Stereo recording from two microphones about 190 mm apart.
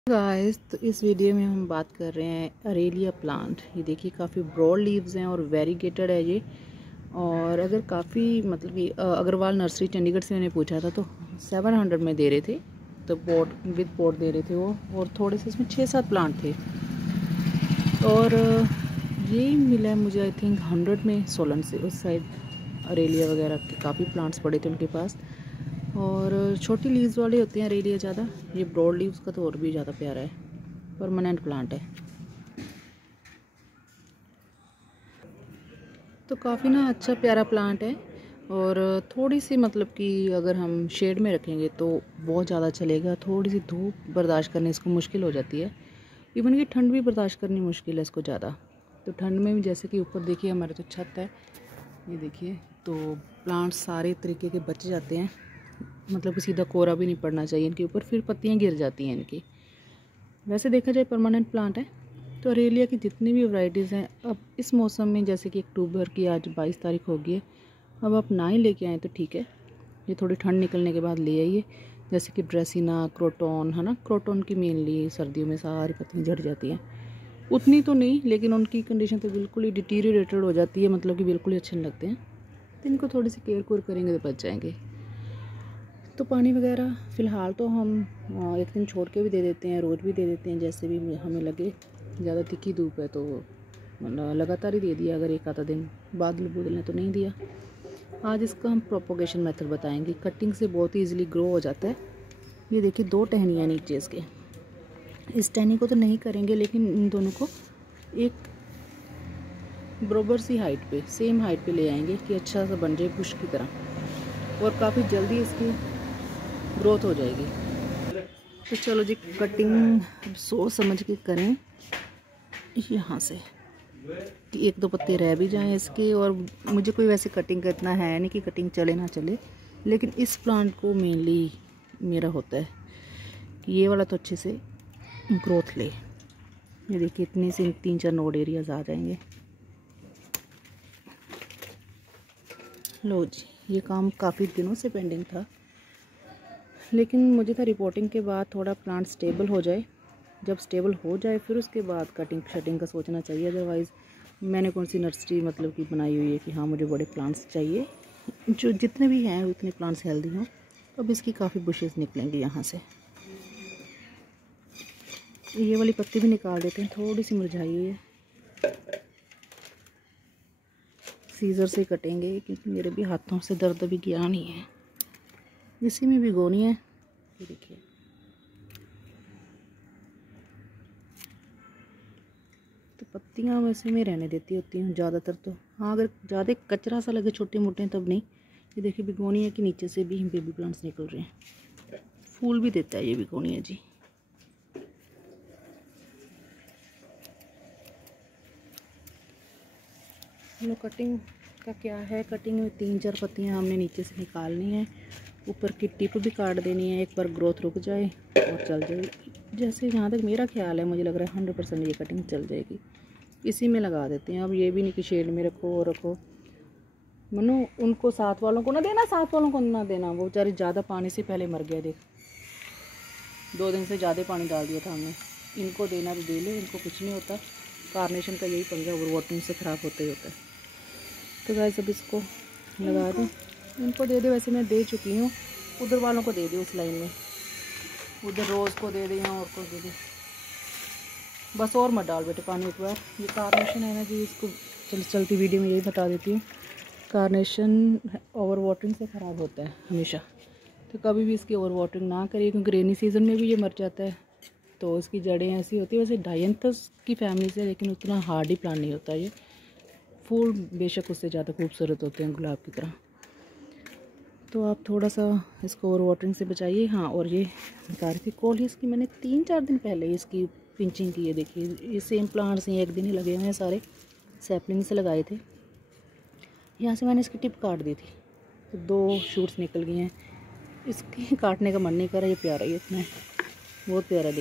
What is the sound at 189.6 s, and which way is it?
Speech, 5° right (ahead or behind).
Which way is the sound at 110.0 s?
Centre (ahead or behind).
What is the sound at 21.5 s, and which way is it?
Speech, 20° right (ahead or behind).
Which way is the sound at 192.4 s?
5° right (ahead or behind).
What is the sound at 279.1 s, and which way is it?
Speech, centre (ahead or behind).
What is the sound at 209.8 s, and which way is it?
Speech, centre (ahead or behind).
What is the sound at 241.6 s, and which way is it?
Speech, centre (ahead or behind).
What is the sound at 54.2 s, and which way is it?
Speech, 20° right (ahead or behind).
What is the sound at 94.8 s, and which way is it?
Speech, 5° right (ahead or behind).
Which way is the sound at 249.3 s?
30° right (ahead or behind).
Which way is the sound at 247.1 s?
20° right (ahead or behind).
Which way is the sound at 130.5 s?
40° right (ahead or behind).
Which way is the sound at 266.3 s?
5° right (ahead or behind).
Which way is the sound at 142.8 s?
30° right (ahead or behind).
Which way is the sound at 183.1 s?
10° right (ahead or behind).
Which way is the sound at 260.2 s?
5° left (ahead or behind).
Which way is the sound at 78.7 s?
15° left (ahead or behind).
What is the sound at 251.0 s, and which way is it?
Speech, 5° left (ahead or behind).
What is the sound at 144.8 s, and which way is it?
Speech, 25° right (ahead or behind).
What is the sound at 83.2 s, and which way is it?
Speech, 5° left (ahead or behind).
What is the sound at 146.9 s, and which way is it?
Speech, 10° right (ahead or behind).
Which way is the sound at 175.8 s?
20° right (ahead or behind).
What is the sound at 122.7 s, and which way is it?
Speech, 25° right (ahead or behind).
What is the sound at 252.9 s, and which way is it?
Speech, 10° right (ahead or behind).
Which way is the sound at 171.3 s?
15° right (ahead or behind).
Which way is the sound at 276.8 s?
Centre (ahead or behind).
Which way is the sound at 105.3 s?
10° right (ahead or behind).